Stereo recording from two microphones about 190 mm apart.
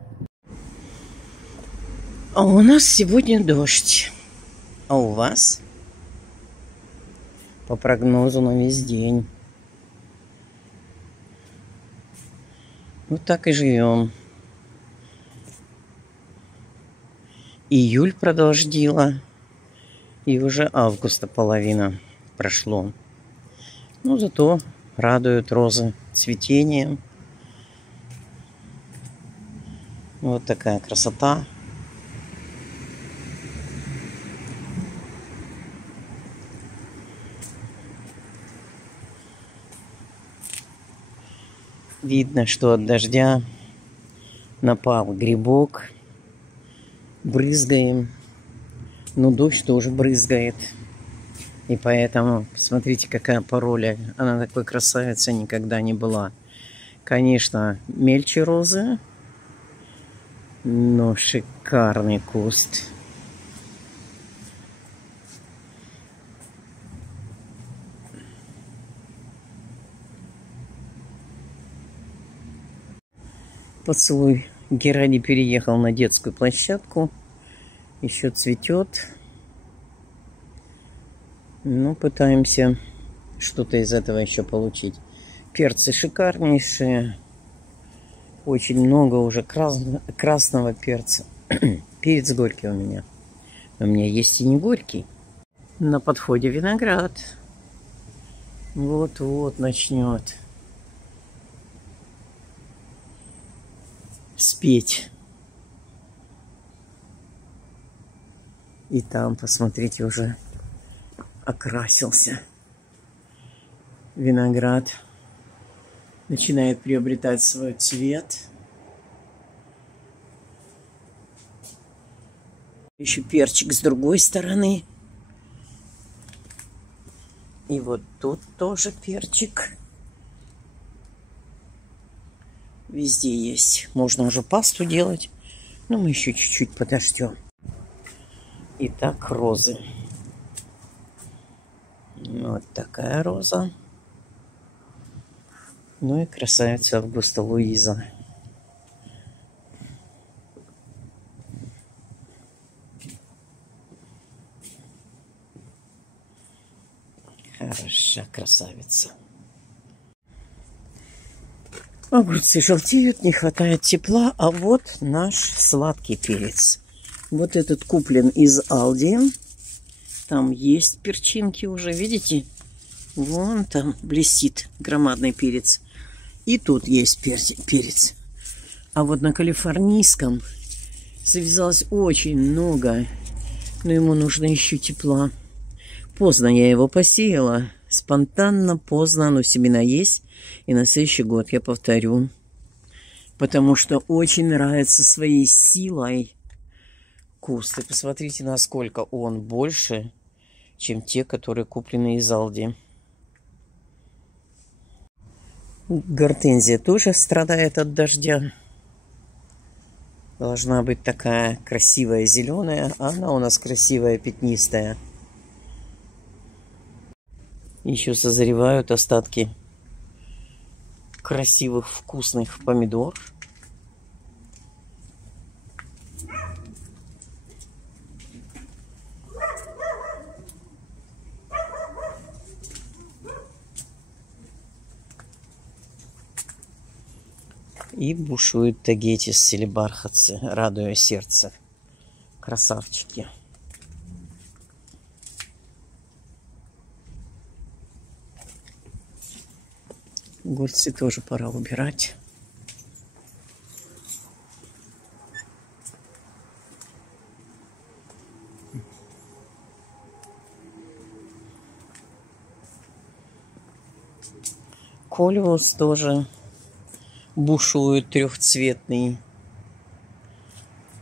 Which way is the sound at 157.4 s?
10° left (ahead or behind).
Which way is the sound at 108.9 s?
20° left (ahead or behind).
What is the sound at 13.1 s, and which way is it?
Speech, centre (ahead or behind).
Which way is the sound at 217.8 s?
5° left (ahead or behind).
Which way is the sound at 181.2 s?
5° right (ahead or behind).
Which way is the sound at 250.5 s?
Centre (ahead or behind).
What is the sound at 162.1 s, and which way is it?
Speech, 10° left (ahead or behind).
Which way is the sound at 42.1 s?
5° left (ahead or behind).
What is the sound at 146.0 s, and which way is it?
Speech, 5° right (ahead or behind).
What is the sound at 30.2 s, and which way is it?
Speech, centre (ahead or behind).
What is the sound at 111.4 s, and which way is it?
Speech, 15° left (ahead or behind).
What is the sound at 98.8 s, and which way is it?
Speech, 5° left (ahead or behind).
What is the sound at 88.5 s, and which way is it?
Speech, 15° left (ahead or behind).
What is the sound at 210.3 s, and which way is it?
Speech, 15° left (ahead or behind).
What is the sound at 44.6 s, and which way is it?
A man's voice, 10° left (ahead or behind).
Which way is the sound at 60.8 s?
15° left (ahead or behind).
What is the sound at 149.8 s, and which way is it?
Wind, 15° left (ahead or behind).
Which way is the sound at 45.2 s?
10° left (ahead or behind).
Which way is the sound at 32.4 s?
50° left (ahead or behind).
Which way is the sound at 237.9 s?
5° left (ahead or behind).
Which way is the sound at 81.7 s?
15° left (ahead or behind).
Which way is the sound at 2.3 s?
Centre (ahead or behind).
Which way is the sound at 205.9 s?
15° left (ahead or behind).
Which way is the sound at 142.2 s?
10° left (ahead or behind).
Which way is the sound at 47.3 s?
20° left (ahead or behind).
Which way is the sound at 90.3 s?
15° left (ahead or behind).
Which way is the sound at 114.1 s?
15° left (ahead or behind).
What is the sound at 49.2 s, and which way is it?
Speech, 20° left (ahead or behind).